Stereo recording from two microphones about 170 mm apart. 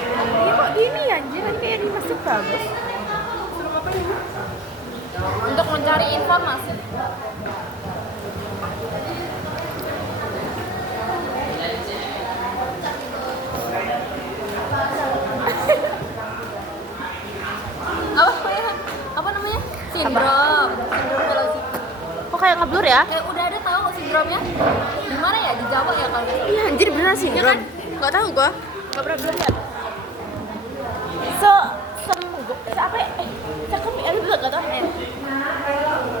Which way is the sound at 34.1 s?
30° right (ahead or behind).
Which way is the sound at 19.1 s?
20° left (ahead or behind).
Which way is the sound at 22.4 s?
10° right (ahead or behind).